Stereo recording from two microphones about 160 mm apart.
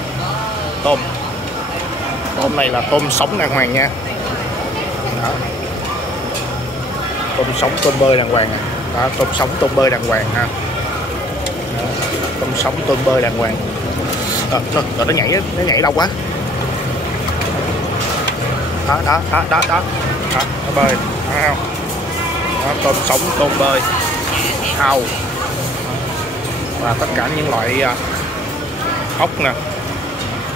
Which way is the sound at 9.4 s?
20° left (ahead or behind).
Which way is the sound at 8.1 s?
35° left (ahead or behind).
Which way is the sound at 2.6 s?
10° left (ahead or behind).